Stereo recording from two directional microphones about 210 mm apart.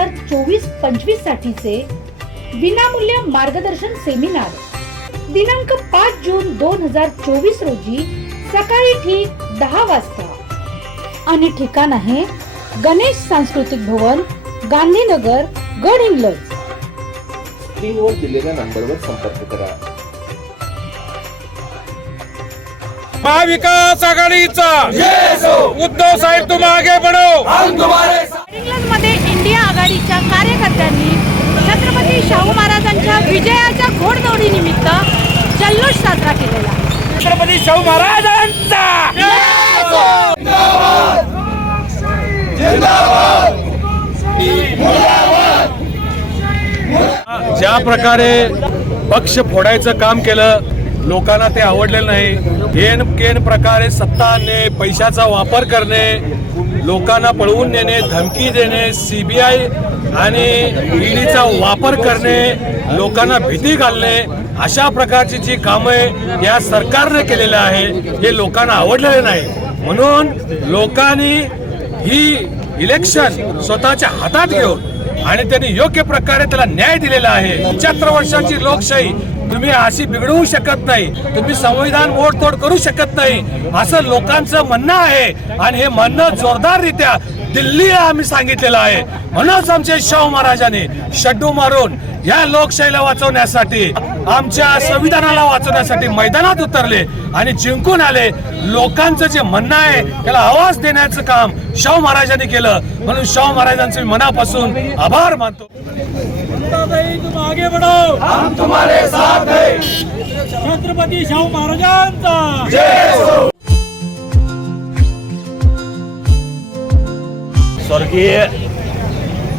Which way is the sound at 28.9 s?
Centre (ahead or behind).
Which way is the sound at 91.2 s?
10° left (ahead or behind).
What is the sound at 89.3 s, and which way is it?
Speech, 10° left (ahead or behind).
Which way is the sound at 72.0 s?
10° left (ahead or behind).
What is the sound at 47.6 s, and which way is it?
Speech, centre (ahead or behind).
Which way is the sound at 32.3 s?
5° right (ahead or behind).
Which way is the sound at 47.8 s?
Centre (ahead or behind).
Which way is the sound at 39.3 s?
20° right (ahead or behind).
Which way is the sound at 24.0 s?
Centre (ahead or behind).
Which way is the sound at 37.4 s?
10° left (ahead or behind).